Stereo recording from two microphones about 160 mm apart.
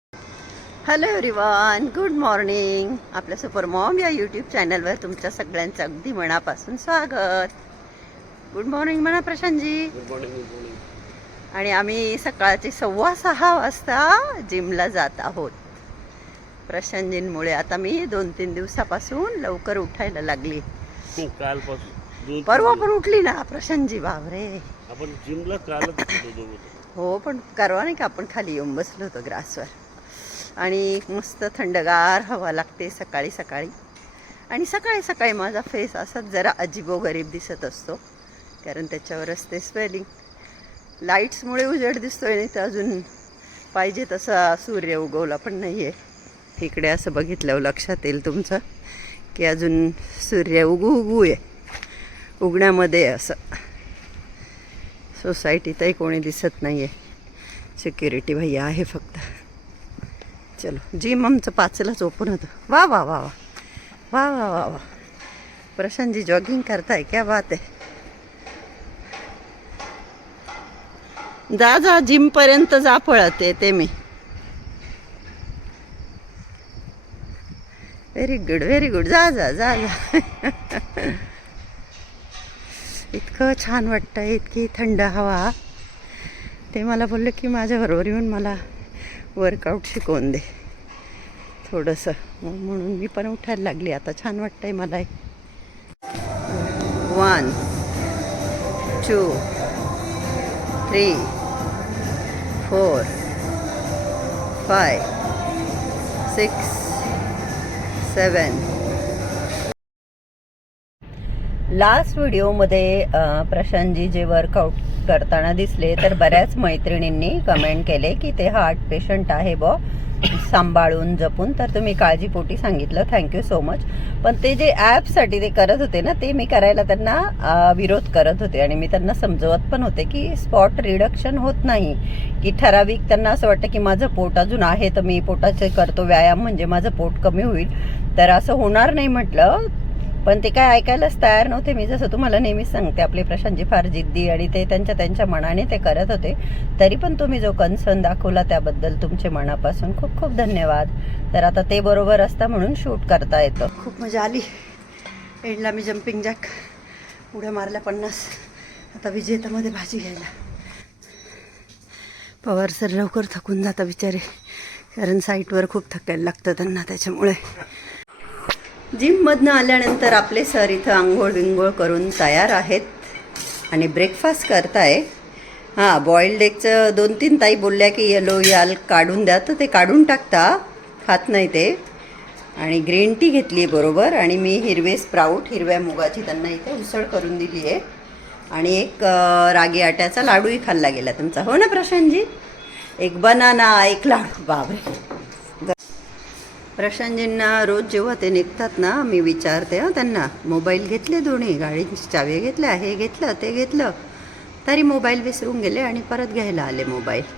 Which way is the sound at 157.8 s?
15° right (ahead or behind).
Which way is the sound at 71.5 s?
30° right (ahead or behind).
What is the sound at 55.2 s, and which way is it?
Speech, 20° right (ahead or behind).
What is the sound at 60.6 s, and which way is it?
Speech, 15° right (ahead or behind).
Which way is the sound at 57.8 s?
5° right (ahead or behind).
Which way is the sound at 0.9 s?
25° right (ahead or behind).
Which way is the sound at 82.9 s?
15° right (ahead or behind).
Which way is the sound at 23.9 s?
15° right (ahead or behind).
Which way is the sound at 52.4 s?
20° right (ahead or behind).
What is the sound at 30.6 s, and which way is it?
Speech, 20° right (ahead or behind).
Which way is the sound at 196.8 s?
Centre (ahead or behind).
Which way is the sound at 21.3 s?
40° right (ahead or behind).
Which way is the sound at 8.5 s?
10° right (ahead or behind).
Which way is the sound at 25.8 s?
15° right (ahead or behind).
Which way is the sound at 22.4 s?
15° right (ahead or behind).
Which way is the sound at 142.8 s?
15° right (ahead or behind).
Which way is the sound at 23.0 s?
15° right (ahead or behind).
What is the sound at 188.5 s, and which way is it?
A woman's voice, 15° left (ahead or behind).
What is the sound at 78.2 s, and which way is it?
Speech, 15° right (ahead or behind).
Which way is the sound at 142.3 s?
Centre (ahead or behind).